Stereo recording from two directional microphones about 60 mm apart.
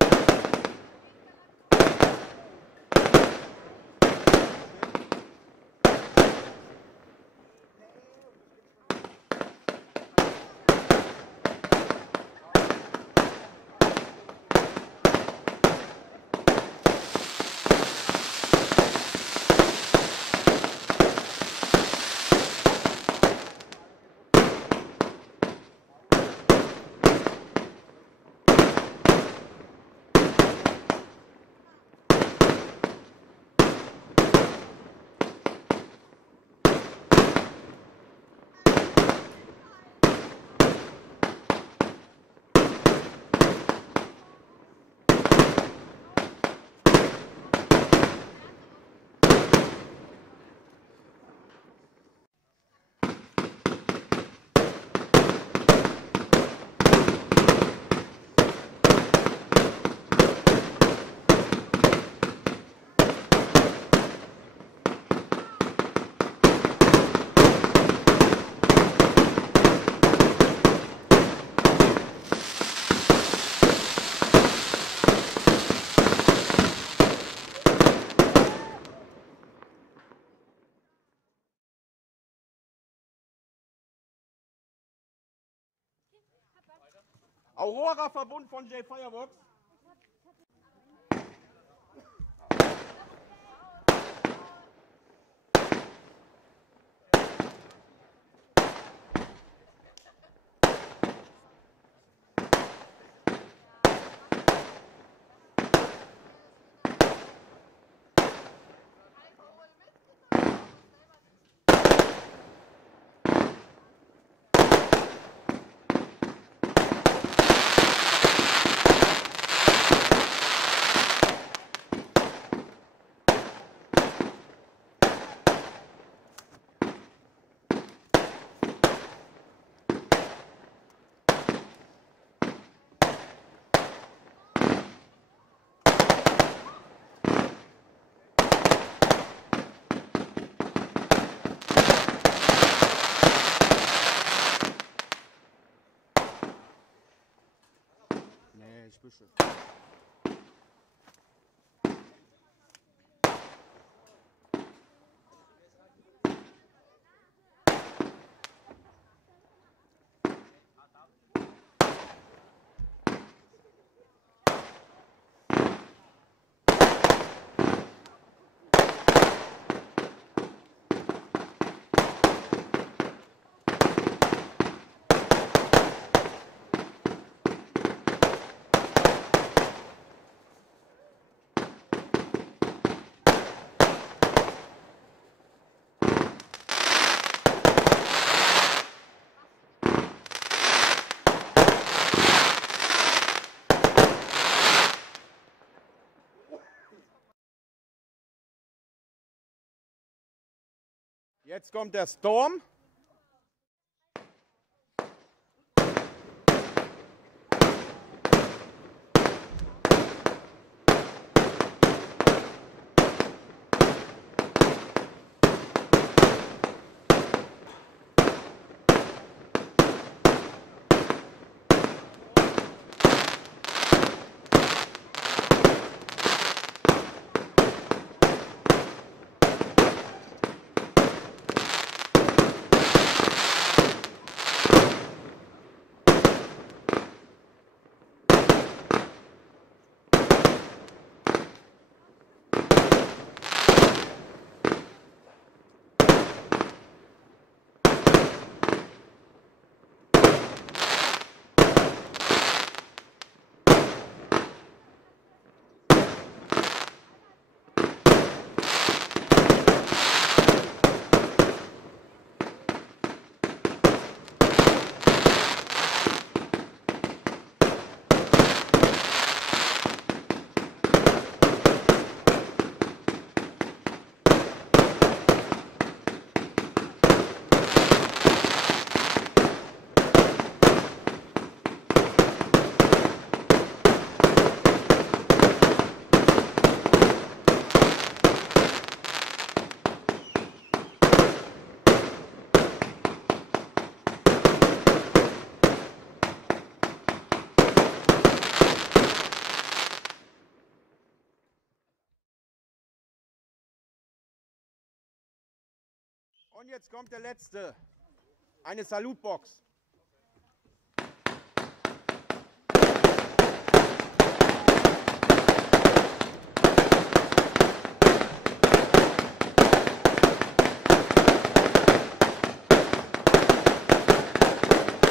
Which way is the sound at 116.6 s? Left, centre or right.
Centre.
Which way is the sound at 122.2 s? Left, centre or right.
Centre.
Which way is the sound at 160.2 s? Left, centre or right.
Centre.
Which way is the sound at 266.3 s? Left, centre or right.
Centre.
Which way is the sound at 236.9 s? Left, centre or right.
Centre.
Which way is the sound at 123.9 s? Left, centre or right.
Centre.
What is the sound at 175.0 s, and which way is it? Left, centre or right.
Fireworks, centre.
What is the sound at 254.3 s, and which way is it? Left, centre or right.
Fireworks, centre.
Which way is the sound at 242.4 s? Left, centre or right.
Centre.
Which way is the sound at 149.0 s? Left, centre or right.
Left.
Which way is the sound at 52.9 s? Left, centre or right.
Centre.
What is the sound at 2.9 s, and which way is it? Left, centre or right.
Fireworks, centre.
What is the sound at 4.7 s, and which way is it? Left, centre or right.
Fireworks, centre.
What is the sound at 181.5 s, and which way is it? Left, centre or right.
Fireworks, centre.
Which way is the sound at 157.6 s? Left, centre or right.
Centre.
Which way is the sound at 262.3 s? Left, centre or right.
Centre.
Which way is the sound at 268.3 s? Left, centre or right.
Centre.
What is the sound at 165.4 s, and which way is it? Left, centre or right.
Fireworks, centre.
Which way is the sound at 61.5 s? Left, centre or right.
Centre.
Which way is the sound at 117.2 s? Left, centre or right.
Centre.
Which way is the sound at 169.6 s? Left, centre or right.
Centre.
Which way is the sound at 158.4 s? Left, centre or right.
Centre.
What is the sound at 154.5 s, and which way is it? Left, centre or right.
Fireworks, centre.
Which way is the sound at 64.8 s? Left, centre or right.
Centre.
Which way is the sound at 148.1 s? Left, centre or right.
Centre.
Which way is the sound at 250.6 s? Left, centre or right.
Centre.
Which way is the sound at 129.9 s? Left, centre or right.
Centre.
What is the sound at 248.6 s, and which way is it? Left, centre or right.
Fireworks, centre.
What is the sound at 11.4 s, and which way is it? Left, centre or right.
Fireworks, centre.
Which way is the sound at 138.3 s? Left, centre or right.
Centre.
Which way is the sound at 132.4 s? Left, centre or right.
Centre.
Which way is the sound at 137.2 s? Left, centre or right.
Centre.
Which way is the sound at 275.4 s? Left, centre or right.
Centre.